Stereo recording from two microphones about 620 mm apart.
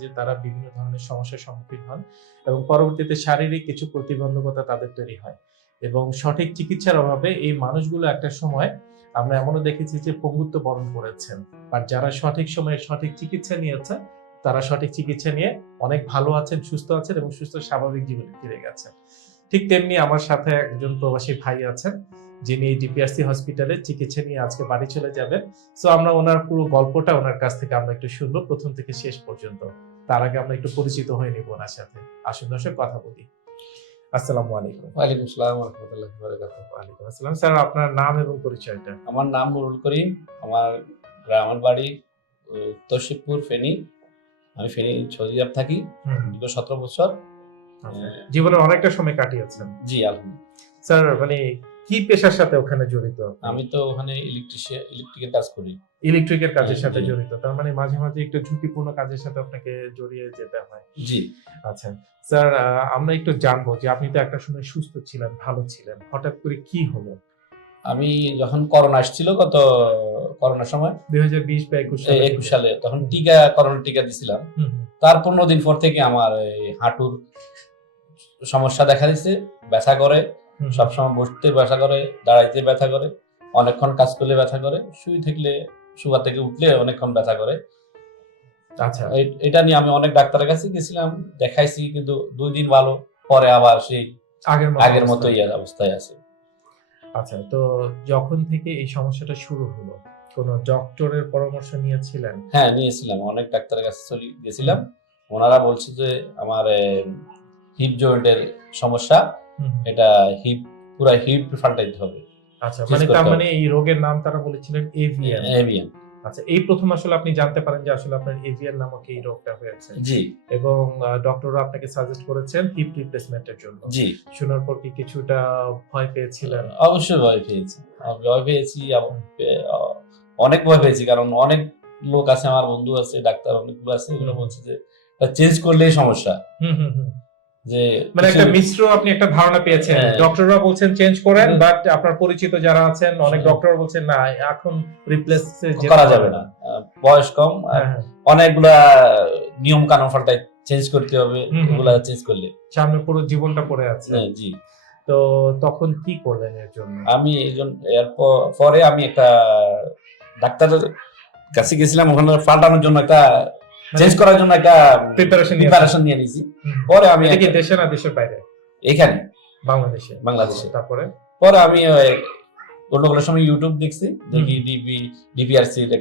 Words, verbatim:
যে তারা বিভিন্ন ধরনের সমস্যার সম্মুখীন হন এবং পরবর্তীতে শারীরিক কিছু প্রতিবন্ধকতা তাদের তৈরি হয় এবং সঠিক চিকিৎসার অভাবে এই মানুষগুলো একটা সময় আমরা এমনও দেখেছি যে পঙ্গুত্ব বরণ করেছেন। আর যারা সঠিক সময়ে সঠিক চিকিৎসা নিয়েছে তারা সঠিক চিকিৎসা নিয়ে অনেক ভালো আছেন, সুস্থ আছেন এবং সুস্থ স্বাভাবিক জীবনে ফিরে গেছেন। ঠিক তেমনি আমার সাথে একজন প্রবাসী ভাই আছেন যিনি ডিপিআরসি হসপিটালে চিকিৎসা নিয়ে আজকে বাড়ি চলে যাবেন। সো আমরা ওনার পুরো গল্পটা ওনার কাছ থেকে আমরা একটু শুনবো প্রথম থেকে শেষ পর্যন্ত। তার আগে আমরা একটু পরিচিত হয়ে নিব ওনার সাথে। আসুন দর্শক কথা বলি। আসসালামু আলাইকুম। ওয়ালাইকুম আসসালাম ওয়া রাহমাতুল্লাহি ওয়া বারাকাতুহু। ওয়ালাইকুম আসসালাম। স্যার আপনার নাম এবং পরিচয়টা? আমার নাম নুরুল করিম, আমার গ্রামের বাড়ি তৌসিফপুর, ফেনী। আমি ফেনী সৌদি আরব থাকি দীর্ঘ সতেরো বছর। জীবনে অনেকটা সময় কাটিয়েছেন? জি আলহামদুলিল্লাহ। স্যার মানে কি পেশার সাথে ওখানে জড়িত? আমি তো ওখানে ইলেকট্রিশিয়ান ইলেকট্রিকের কাজ করি। ইলেকট্রিকের কাজের সাথে জড়িত, তার মানে মাঝে মাঝে একটু ঝুঁকিপূর্ণ কাজের সাথে আপনাকে জড়িয়ে যেতে হয়। জি আচ্ছা স্যার, আমরা একটু জানবো যে আপনি তো একটা সময় সুস্থ ছিলেন, ভালো ছিলেন, হঠাৎ করে কি হলো? আমি যখন করোনা আসছিল, গত করোনার সময় দুই হাজার বিশ বা একুশ একুশ সালে তখন টিকা করোনা টিকা দিছিলাম। তার পনেরো দিন পর থেকে আমার এই হাঁটুর সমস্যা দেখা দিচ্ছে, ব্যথা করে, সবসময় বসতে ব্যথা করে, দাঁড়াইতে ব্যথা করে, অনেকক্ষণ কাজ করলে ব্যথা করে, শুয়ে থাকলে শুয়া থেকে উঠলে অনেকক্ষণ ব্যথা করে। আচ্ছা, এটা নিয়ে আমি অনেক ডাক্তারের কাছে গেছিলাম, দেখাইছি, কিন্তু দুই দিন ভালো, পরে আবার সেই আগের আগের মতোই অবস্থায় আছে। আচ্ছা, তো যখন থেকে এই সমস্যাটা শুরু হলো কোন ডক্টরের পরামর্শ নিয়েছিলেন? হ্যাঁ নিয়েছিলাম, অনেক ডাক্তারের কাছে চলে গেছিলাম। ওনারা বলছে যে আমার হিপ জয়েন্টের সমস্যা, এটা হিপ পুরো হিপ ফাল্টাইতে হবে। আচ্ছা, মানে তার মানে এই রোগের নাম তারা বলেছিলেন এভিএন। এভিএন। আচ্ছা, এই প্রথম আসলে আপনি জানতে পারেন যে আসলে আপনার এভিএন নামক এই রোগটা হয়েছে? জি। এবং ডক্টররা আপনাকে সাজেস্ট করেছেন হিপ রিপ্লেসমেন্টের জন্য? জি। শোনার পর কি কিছুটা ভয় পেয়েছিলেন? অবশ্যই ভয় পেয়েছি, ভয় পেয়েছি, অনেক ভয় পেয়েছি, কারণ অনেক লোক আছে, আমার বন্ধু আছে, ডাক্তার অনেকগুলো আছে, এগুলো বলছে যে চেঞ্জ করলেই সমস্যা। হুম হুম হুম যে মানে একটা মিশ্র আপনি একটা ধারণা পেয়েছেন। ডক্টররা বলছেন চেঞ্জ করেন, বাট আপনার পরিচিত যারা আছেন অনেক ডক্টর বলছেন না, এখন রিপ্লেস করা যাবে না, বয়স কম, অনেকগুলা নিয়ম কানুন পাল্টাই চেঞ্জ করতে হবে, এগুলা চেঞ্জ করলে সামনে পুরো জীবনটা পড়ে আছে। জি। তো তখন কি করলেন এর জন্য? আমি এরপর পরে আমি একটা ডাক্তারের কাছে গেছিলাম, ওখানে পাল্টানোর জন্য একটা চেঞ্জ করার জন্য একটা প্রিপারেশন প্রিপারেশন নিয়ে নিয়েছি। পরে আমি এটা কি দেশে না দেশের বাইরে? এখানে বাংলাদেশে। বাংলাদেশে। তারপরে পরে আমি অন্য কোনো সময় ইউটিউব দেখছি, দেখি ডিপি ডিপিআরসি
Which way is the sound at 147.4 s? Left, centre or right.
Left.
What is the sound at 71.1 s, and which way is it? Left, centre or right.
A man's voice, right.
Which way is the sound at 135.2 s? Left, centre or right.
Left.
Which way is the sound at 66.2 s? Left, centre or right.
Right.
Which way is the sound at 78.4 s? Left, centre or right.
Left.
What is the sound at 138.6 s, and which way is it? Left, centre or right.
Speech, right.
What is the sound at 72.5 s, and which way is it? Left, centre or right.
Speech, left.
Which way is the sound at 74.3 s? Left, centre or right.
Left.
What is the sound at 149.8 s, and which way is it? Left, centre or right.
Speech, left.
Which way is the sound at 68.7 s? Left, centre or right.
Left.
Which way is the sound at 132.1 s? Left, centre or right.
Left.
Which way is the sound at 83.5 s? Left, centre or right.
Left.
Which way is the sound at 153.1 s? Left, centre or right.
Right.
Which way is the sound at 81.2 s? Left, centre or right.
Left.